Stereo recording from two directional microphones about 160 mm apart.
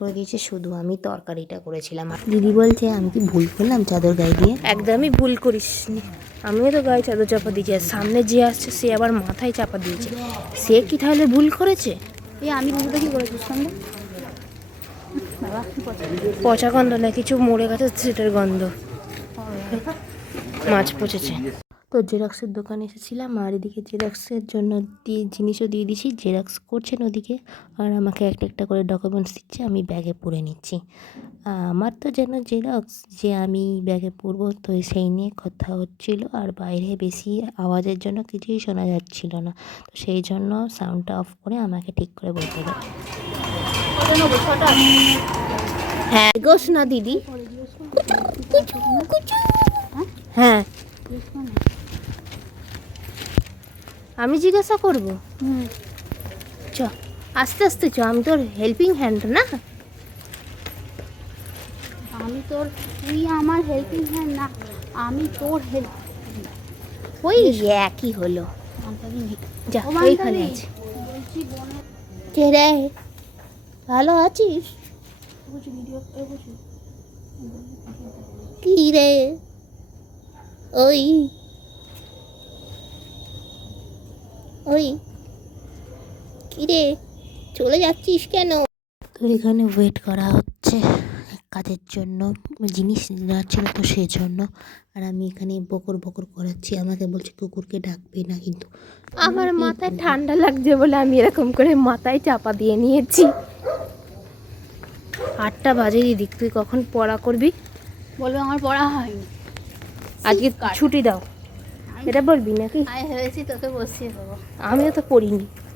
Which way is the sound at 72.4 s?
40° right (ahead or behind).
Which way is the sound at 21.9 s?
20° left (ahead or behind).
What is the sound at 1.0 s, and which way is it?
Speech, 10° left (ahead or behind).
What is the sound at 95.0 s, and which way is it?
Speech, 50° left (ahead or behind).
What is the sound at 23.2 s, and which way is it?
Speech, 10° left (ahead or behind).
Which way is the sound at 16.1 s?
Centre (ahead or behind).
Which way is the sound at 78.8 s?
45° right (ahead or behind).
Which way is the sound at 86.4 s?
50° right (ahead or behind).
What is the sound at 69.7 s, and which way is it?
Speech, centre (ahead or behind).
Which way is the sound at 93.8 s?
70° left (ahead or behind).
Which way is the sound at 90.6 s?
90° left.